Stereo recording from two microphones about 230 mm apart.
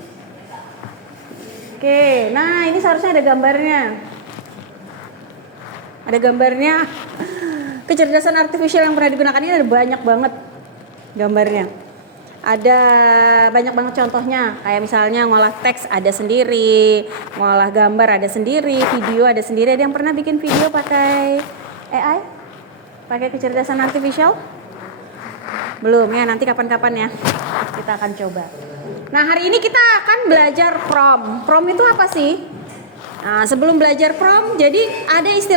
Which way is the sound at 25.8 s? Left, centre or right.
Right.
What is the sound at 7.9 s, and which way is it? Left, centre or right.
A woman's voice, right.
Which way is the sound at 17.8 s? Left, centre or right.
Right.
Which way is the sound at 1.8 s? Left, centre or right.
Right.